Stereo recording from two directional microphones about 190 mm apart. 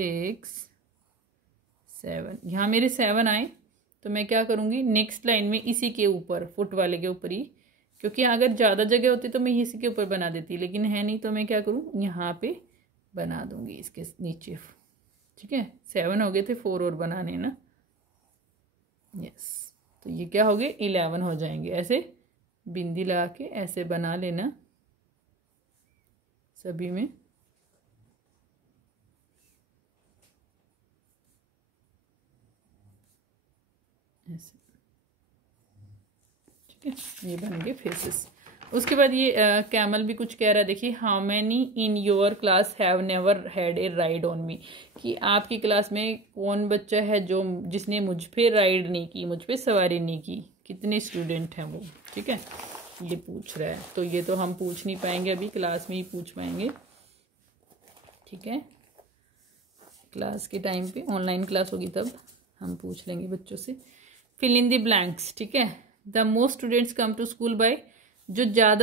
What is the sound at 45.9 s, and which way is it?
Speech, 35° right (ahead or behind).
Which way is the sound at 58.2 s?
30° right (ahead or behind).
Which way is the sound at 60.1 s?
35° right (ahead or behind).